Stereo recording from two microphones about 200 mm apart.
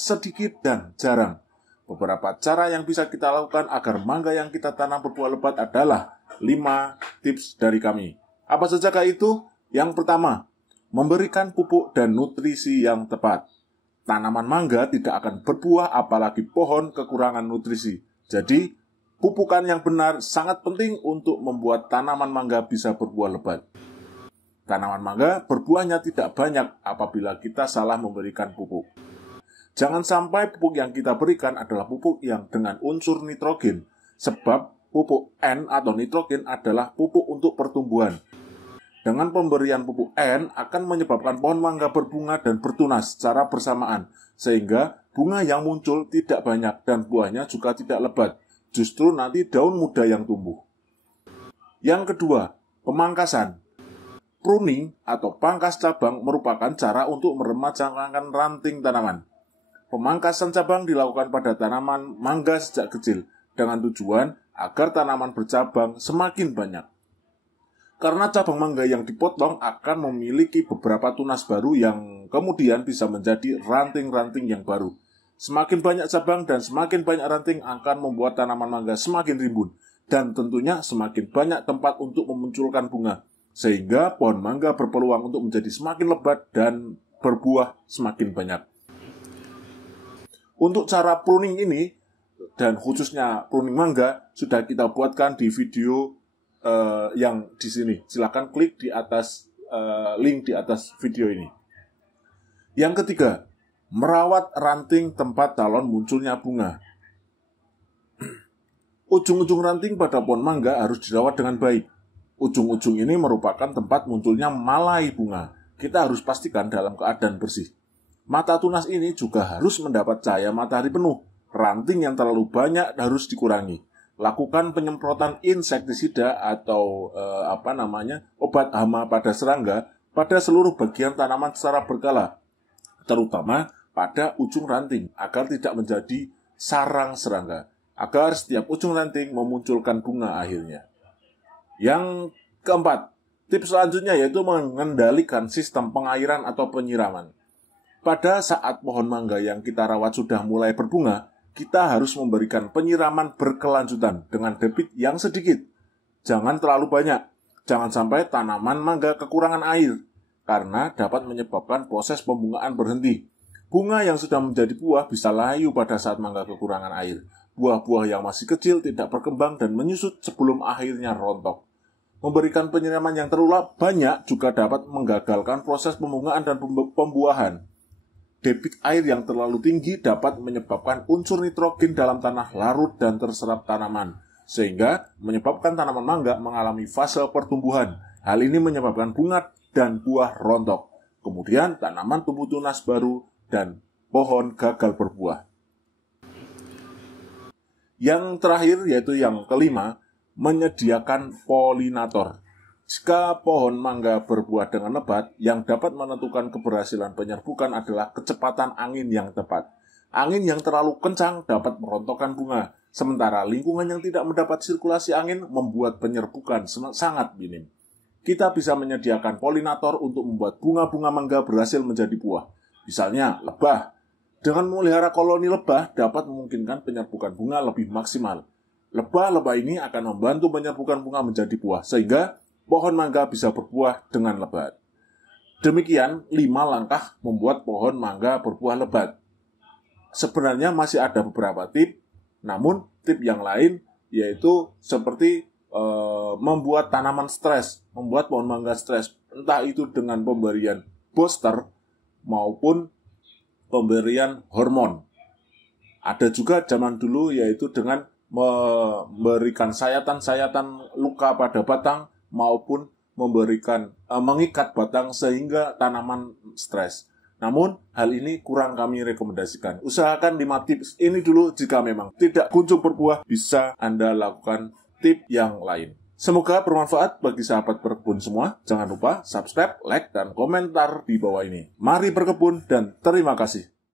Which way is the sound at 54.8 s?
15° right (ahead or behind).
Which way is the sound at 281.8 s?
15° right (ahead or behind).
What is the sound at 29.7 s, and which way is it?
Speech, 15° right (ahead or behind).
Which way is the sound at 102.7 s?
15° right (ahead or behind).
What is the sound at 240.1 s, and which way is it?
Speech, 20° right (ahead or behind).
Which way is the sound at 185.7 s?
15° right (ahead or behind).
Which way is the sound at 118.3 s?
15° right (ahead or behind).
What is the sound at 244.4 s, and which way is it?
Speech, 15° right (ahead or behind).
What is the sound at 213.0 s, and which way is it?
Speech, 15° right (ahead or behind).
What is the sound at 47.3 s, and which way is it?
Speech, 15° right (ahead or behind).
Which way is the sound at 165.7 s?
10° right (ahead or behind).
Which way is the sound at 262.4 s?
20° right (ahead or behind).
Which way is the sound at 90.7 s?
15° right (ahead or behind).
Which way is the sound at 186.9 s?
15° right (ahead or behind).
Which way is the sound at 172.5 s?
15° right (ahead or behind).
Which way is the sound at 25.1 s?
15° right (ahead or behind).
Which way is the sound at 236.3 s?
20° right (ahead or behind).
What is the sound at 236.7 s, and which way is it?
Speech, 20° right (ahead or behind).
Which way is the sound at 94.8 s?
20° right (ahead or behind).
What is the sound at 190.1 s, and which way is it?
Speech, 15° right (ahead or behind).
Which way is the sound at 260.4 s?
15° right (ahead or behind).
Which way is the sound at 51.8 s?
20° right (ahead or behind).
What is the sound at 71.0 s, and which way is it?
Speech, 15° right (ahead or behind).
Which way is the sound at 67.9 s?
20° right (ahead or behind).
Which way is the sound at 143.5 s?
15° right (ahead or behind).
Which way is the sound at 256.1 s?
20° right (ahead or behind).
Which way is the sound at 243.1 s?
15° left (ahead or behind).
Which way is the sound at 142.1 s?
15° right (ahead or behind).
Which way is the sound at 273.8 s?
10° left (ahead or behind).